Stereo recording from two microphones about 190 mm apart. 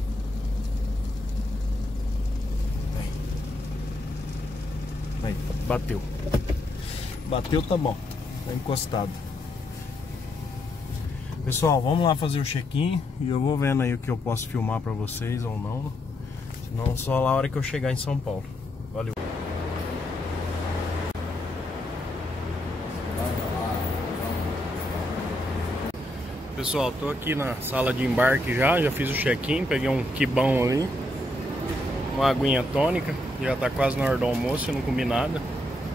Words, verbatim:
Aí, bateu. Bateu, tá bom. Tá encostado. Pessoal, vamos lá fazer o check-in. E eu vou vendo aí o que eu posso filmar pra vocês ou não. Senão só lá a hora que eu chegar em São Paulo. Valeu. Pessoal, tô aqui na sala de embarque já. Já fiz o check-in. Peguei um quibão ali. Uma aguinha tônica. Já tá quase na hora do almoço, eu não comi nada.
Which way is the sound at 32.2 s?
Centre (ahead or behind).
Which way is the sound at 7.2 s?
30° left (ahead or behind).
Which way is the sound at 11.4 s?
15° left (ahead or behind).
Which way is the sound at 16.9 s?
10° left (ahead or behind).